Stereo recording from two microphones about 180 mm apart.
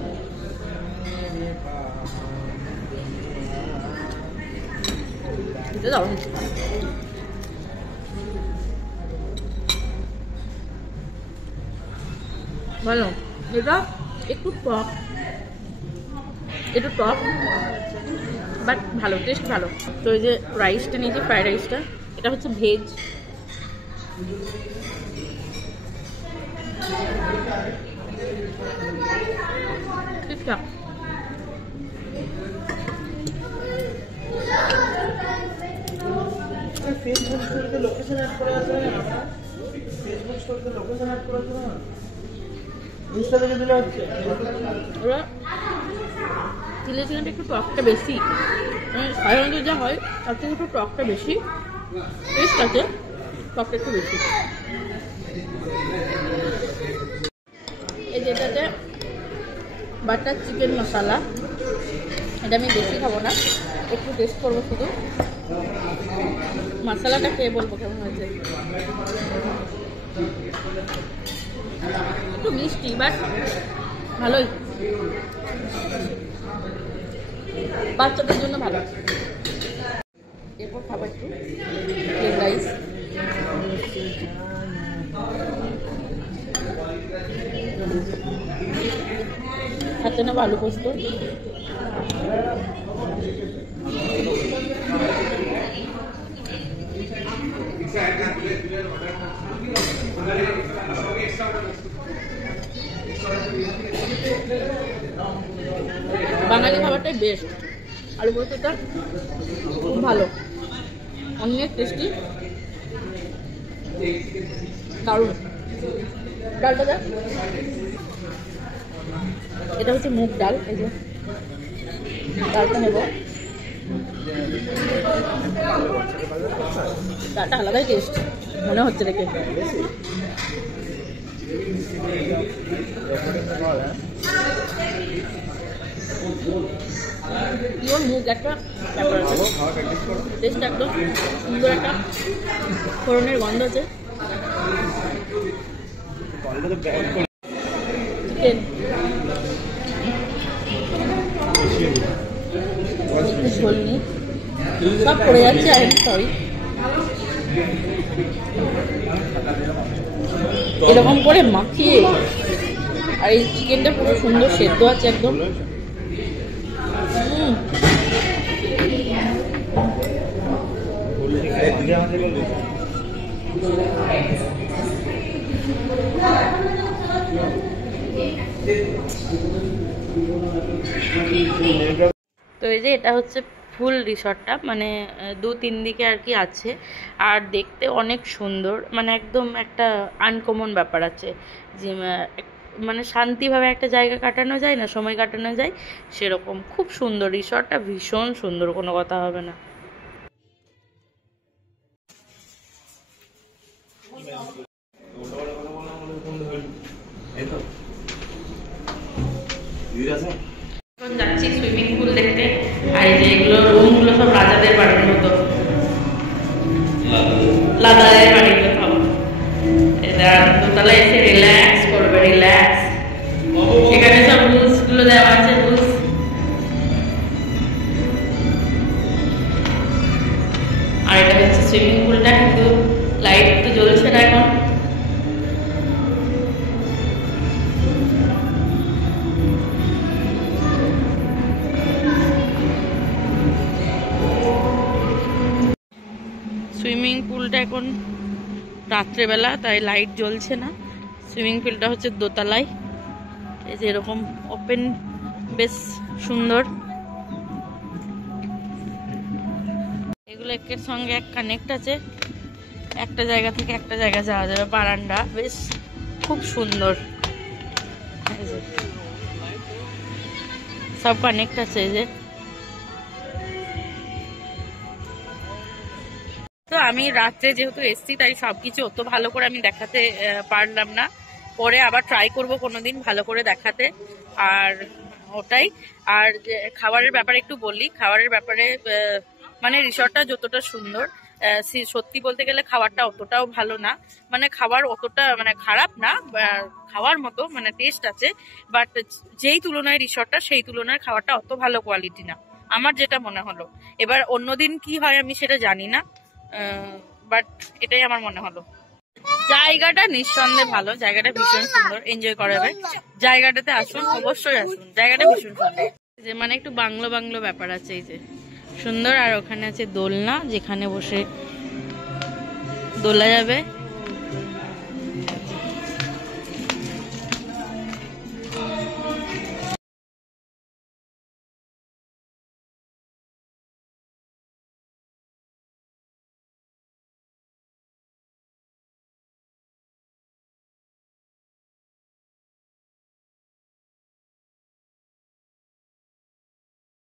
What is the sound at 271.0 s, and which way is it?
A woman's voice, 10° right (ahead or behind).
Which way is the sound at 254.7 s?
5° right (ahead or behind).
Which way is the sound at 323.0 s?
5° right (ahead or behind).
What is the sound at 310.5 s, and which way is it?
A child's voice, 20° left (ahead or behind).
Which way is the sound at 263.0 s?
5° left (ahead or behind).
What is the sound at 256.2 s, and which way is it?
A woman's voice, 10° right (ahead or behind).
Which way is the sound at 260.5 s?
Centre (ahead or behind).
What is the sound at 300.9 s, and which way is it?
Speech, 5° right (ahead or behind).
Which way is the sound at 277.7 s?
10° right (ahead or behind).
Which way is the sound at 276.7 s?
15° right (ahead or behind).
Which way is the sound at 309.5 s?
5° right (ahead or behind).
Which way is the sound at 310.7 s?
5° right (ahead or behind).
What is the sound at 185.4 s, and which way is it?
A woman's voice, 5° right (ahead or behind).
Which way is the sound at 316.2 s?
5° right (ahead or behind).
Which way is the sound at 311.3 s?
5° left (ahead or behind).